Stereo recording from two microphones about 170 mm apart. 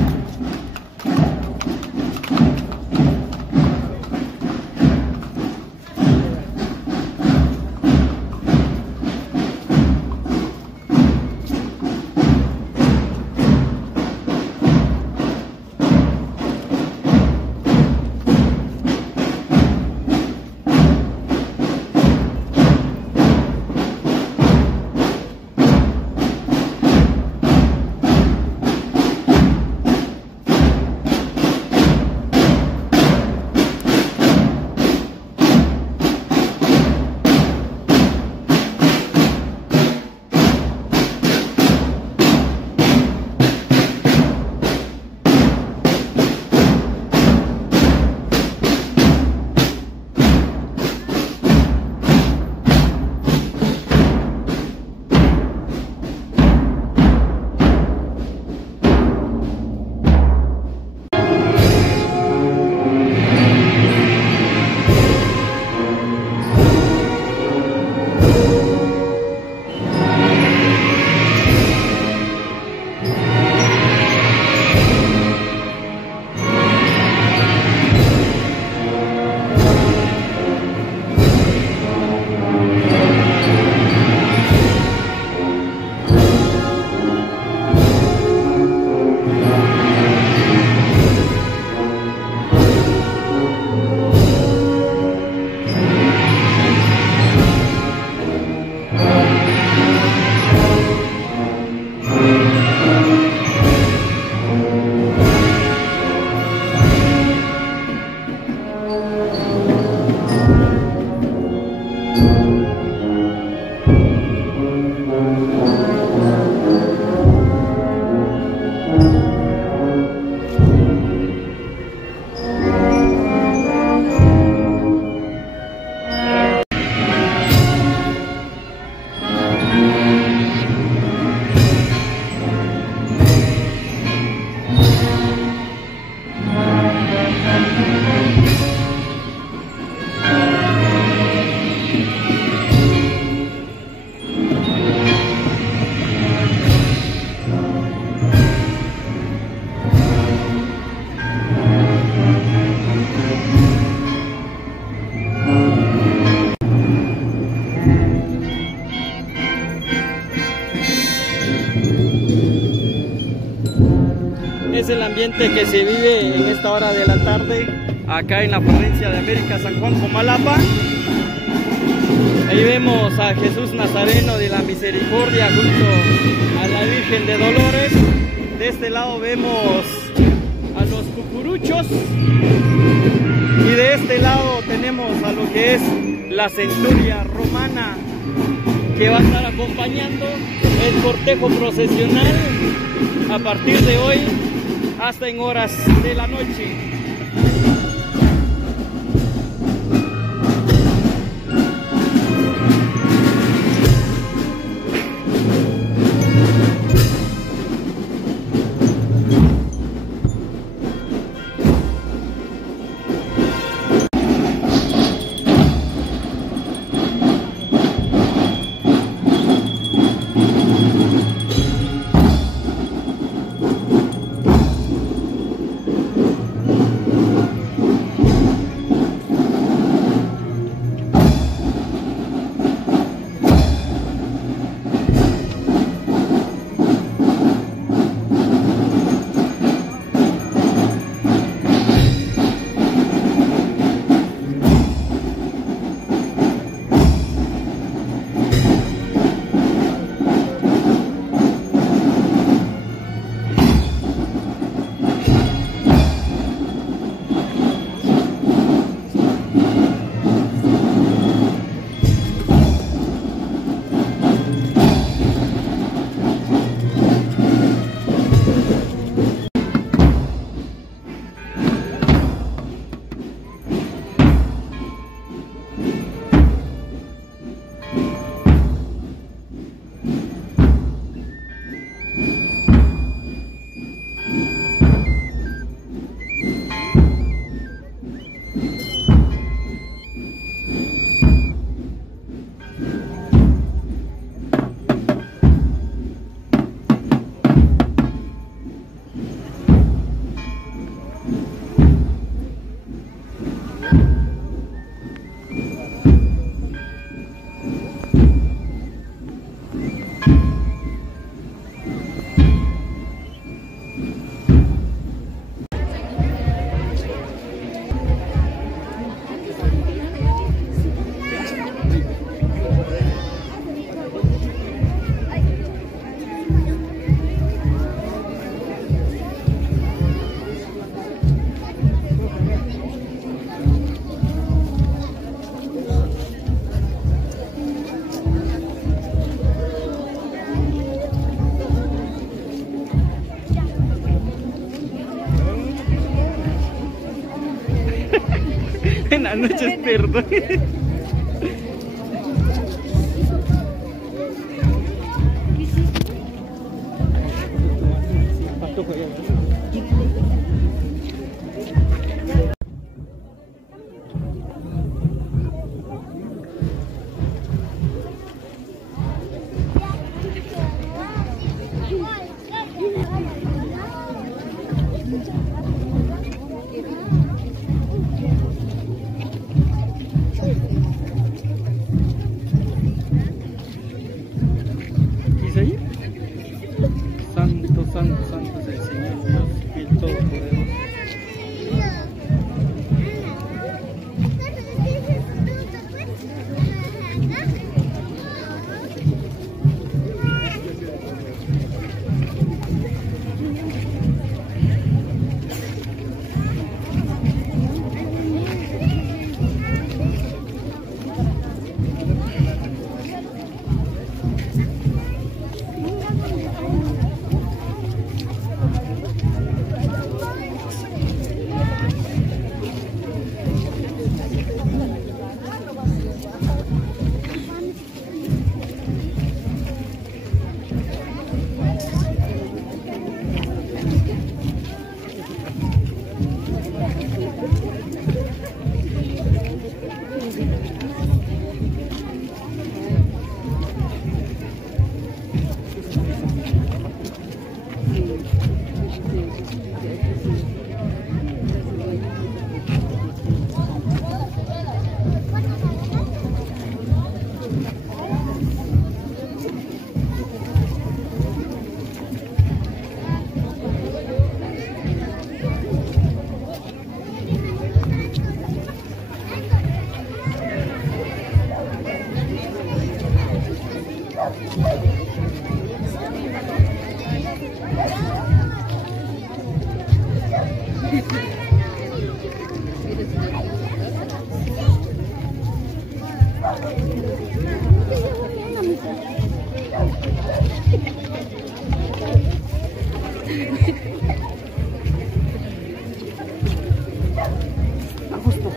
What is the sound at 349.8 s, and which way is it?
Speech, 5° left (ahead or behind).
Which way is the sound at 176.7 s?
30° left (ahead or behind).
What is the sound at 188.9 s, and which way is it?
Speech, 20° left (ahead or behind).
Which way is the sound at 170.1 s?
20° left (ahead or behind).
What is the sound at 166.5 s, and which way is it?
Speech, 20° left (ahead or behind).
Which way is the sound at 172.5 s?
30° left (ahead or behind).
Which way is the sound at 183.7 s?
15° left (ahead or behind).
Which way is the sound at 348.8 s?
10° left (ahead or behind).